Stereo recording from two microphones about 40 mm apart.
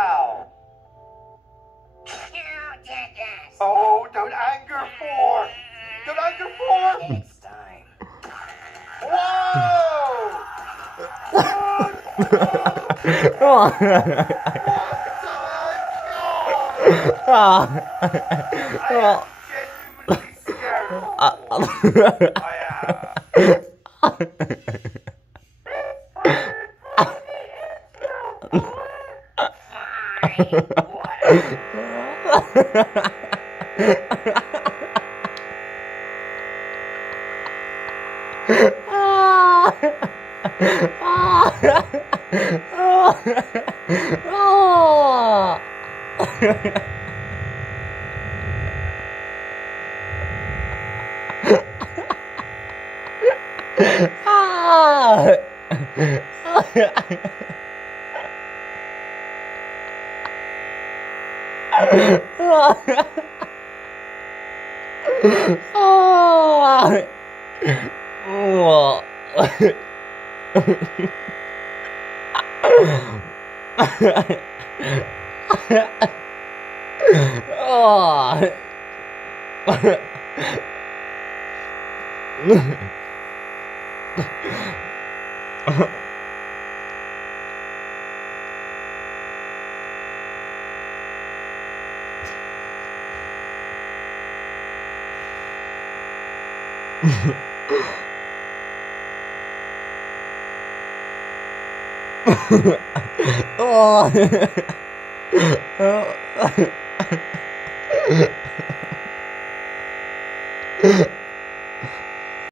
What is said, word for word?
Wow. Oh, don't anger four. Don't anger four. Next time. Whoa! Oh.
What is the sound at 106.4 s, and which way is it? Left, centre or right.
Music, left.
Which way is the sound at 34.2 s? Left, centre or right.
Left.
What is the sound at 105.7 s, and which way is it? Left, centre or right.
Speech, left.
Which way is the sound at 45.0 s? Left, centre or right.
Left.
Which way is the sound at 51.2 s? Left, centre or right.
Left.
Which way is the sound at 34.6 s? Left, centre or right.
Left.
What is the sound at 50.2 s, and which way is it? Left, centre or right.
Music, centre.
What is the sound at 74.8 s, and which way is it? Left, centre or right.
Music, left.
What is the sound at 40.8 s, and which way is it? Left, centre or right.
Music, left.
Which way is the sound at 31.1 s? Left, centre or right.
Left.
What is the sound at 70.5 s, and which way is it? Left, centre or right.
Speech, left.